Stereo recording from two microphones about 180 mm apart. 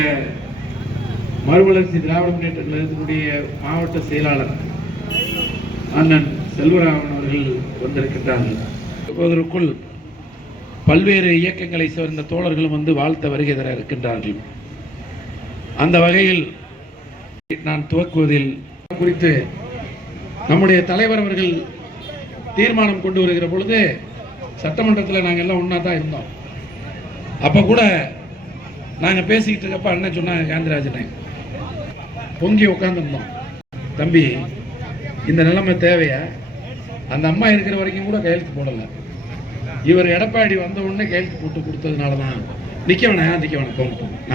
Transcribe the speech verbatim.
மறுமலர்ச்சி திராவிட முன்னேற்ற கழகத்தினுடைய மாவட்ட செயலாளர் அண்ணன் செல்வராமன் அவர்கள் வந்திருக்கின்றார்கள். இப்போதற்குள் பல்வேறு இயக்கங்களை சேர்ந்த தோழர்களும் வந்து வாழ்த்த வருகை தர இருக்கின்றார்கள். அந்த வகையில் நான் துவக்குவதில் குறித்து நம்முடைய தலைவர் அவர்கள் தீர்மானம் கொண்டு வருகிற பொழுது சட்டமன்றத்தில் நாங்கள் எல்லாம் ஒன்றா தான் இருந்தோம். அப்போ கூட நாங்கள் பேசிக்கிட்டு இருக்கப்ப அண்ணன் சொன்னாங்க, காந்திராஜனை பொங்கி உட்காந்துருந்தோம், தம்பி இந்த நிலைமை தேவையா? அந்த அம்மா இருக்கிற வரைக்கும் கூட கையெழுத்து போடலை. இவர் எடப்பாடி வந்த உடனே கையெழுத்து போட்டு கொடுத்ததுனால தான் நிற்க வேணாம் நிற்க வேணாம் போகட்டும்.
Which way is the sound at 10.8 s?
45° left (ahead or behind).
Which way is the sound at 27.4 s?
55° left (ahead or behind).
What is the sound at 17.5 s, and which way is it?
A man's voice, 50° left (ahead or behind).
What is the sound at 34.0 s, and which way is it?
A man's voice, 65° left (ahead or behind).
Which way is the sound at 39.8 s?
55° left (ahead or behind).